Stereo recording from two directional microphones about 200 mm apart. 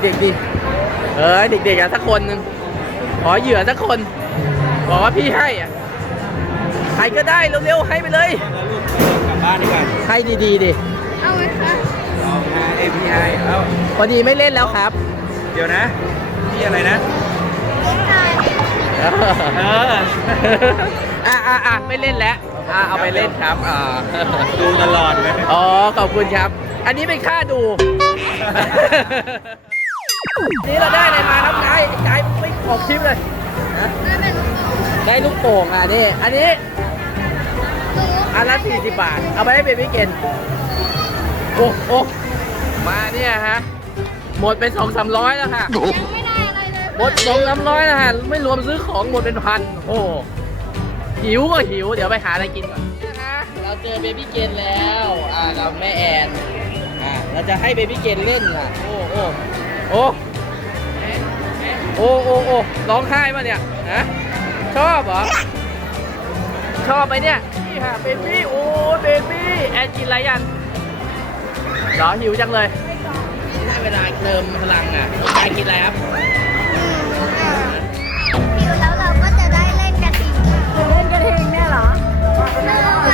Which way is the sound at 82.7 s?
45° right (ahead or behind).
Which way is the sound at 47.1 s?
Centre (ahead or behind).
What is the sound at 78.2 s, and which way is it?
Music, 5° right (ahead or behind).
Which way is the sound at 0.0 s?
15° left (ahead or behind).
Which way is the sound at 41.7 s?
10° left (ahead or behind).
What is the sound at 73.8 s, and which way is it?
Speech, 40° left (ahead or behind).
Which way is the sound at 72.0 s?
10° left (ahead or behind).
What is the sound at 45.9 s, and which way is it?
Children playing, 25° right (ahead or behind).